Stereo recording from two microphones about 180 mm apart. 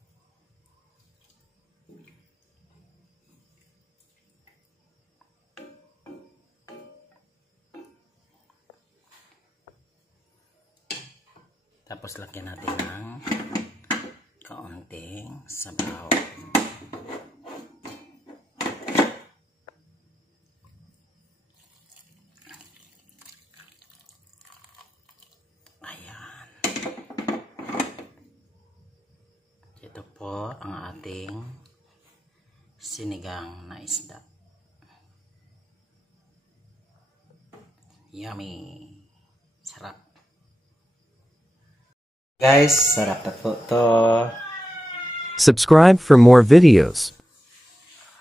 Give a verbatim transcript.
Tapos lagyan natin ng kaunting sabaw. Ayan. Ito po ang ating sinigang na isda. Yummy! Sarap! Guys, sarap na po to. Subscribe for more videos.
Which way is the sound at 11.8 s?
20° left (ahead or behind).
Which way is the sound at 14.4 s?
10° left (ahead or behind).